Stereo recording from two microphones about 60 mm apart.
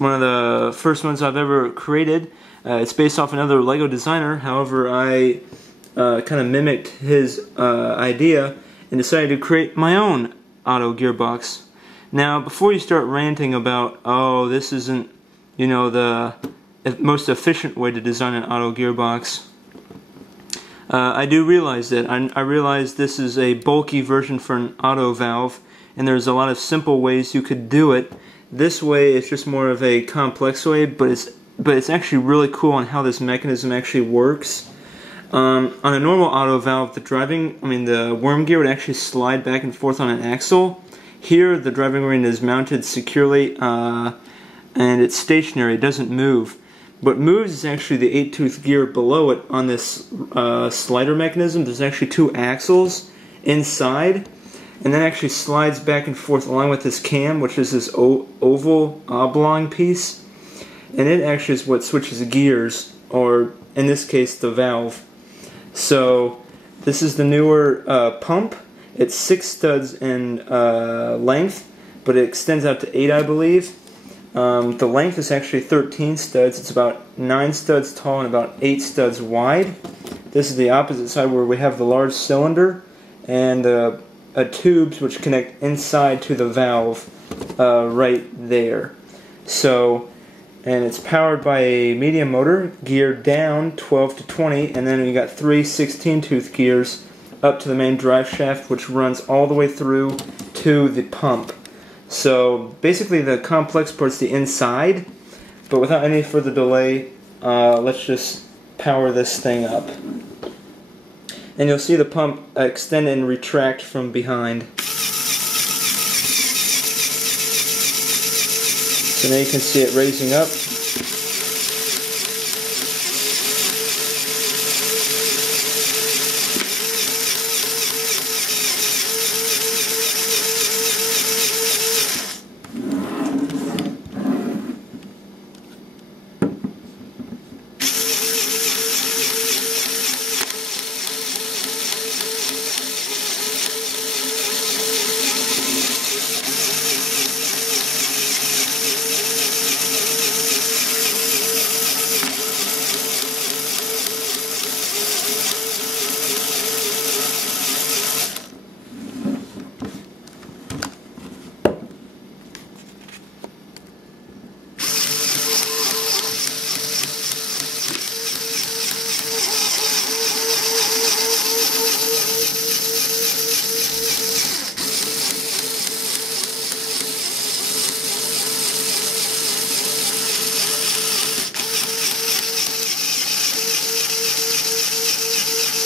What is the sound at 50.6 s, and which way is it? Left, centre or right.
Speech, centre.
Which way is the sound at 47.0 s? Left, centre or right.
Centre.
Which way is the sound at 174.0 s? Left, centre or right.
Centre.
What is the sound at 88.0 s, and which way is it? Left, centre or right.
Speech, centre.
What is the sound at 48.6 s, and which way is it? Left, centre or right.
Speech, centre.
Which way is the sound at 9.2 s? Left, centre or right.
Centre.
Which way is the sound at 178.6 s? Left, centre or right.
Centre.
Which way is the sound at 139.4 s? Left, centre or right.
Centre.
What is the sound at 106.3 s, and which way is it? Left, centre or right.
Speech, centre.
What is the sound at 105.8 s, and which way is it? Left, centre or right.
Speech, centre.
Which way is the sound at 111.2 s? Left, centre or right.
Centre.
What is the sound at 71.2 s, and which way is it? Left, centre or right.
Speech, centre.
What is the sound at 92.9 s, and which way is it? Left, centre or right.
Speech, centre.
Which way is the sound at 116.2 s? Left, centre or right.
Centre.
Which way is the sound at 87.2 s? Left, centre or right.
Centre.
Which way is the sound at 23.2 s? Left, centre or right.
Centre.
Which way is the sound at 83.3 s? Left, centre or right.
Centre.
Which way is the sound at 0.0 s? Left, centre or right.
Centre.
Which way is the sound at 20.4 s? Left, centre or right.
Centre.